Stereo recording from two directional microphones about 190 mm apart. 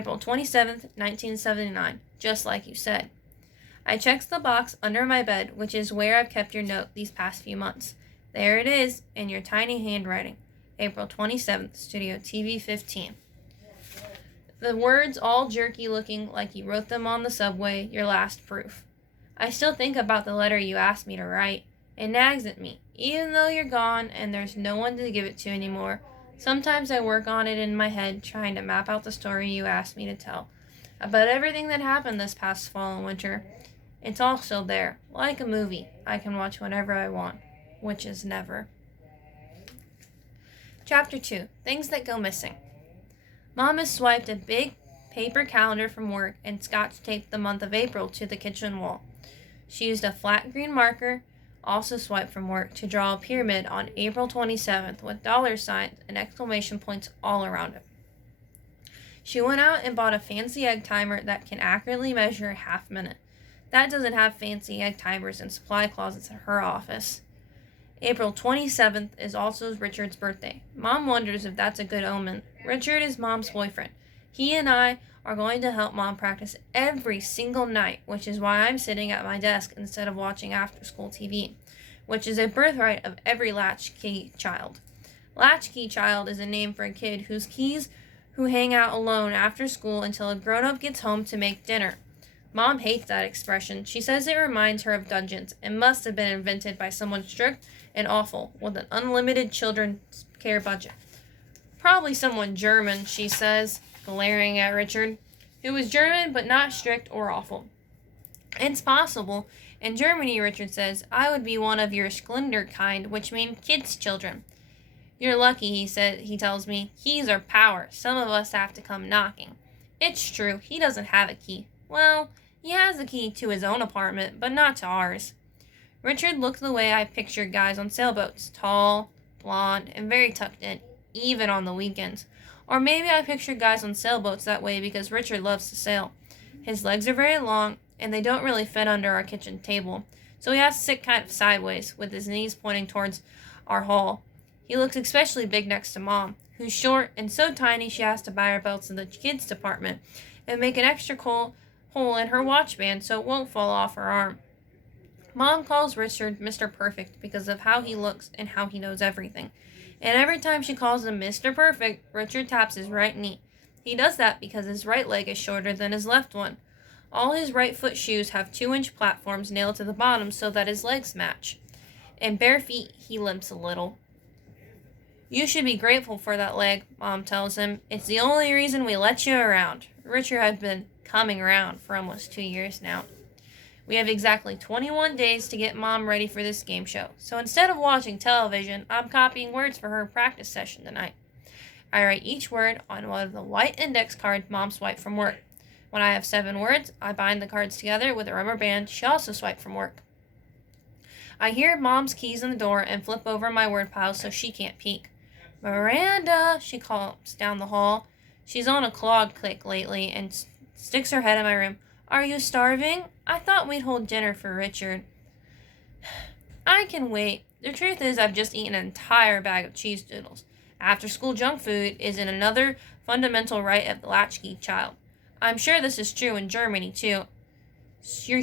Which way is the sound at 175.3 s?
10° left (ahead or behind).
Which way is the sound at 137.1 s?
10° left (ahead or behind).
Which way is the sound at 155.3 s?
5° left (ahead or behind).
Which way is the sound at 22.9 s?
5° left (ahead or behind).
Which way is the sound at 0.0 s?
5° left (ahead or behind).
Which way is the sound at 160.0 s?
10° left (ahead or behind).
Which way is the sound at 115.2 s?
5° left (ahead or behind).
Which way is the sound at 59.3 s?
5° left (ahead or behind).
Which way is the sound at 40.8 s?
5° left (ahead or behind).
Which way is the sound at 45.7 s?
5° left (ahead or behind).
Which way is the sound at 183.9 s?
5° left (ahead or behind).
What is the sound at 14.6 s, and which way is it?
A woman's voice, 5° left (ahead or behind).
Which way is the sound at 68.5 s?
5° left (ahead or behind).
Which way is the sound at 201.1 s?
5° left (ahead or behind).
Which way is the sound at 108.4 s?
5° left (ahead or behind).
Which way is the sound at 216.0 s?
10° left (ahead or behind).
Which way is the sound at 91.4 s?
5° left (ahead or behind).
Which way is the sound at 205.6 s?
10° left (ahead or behind).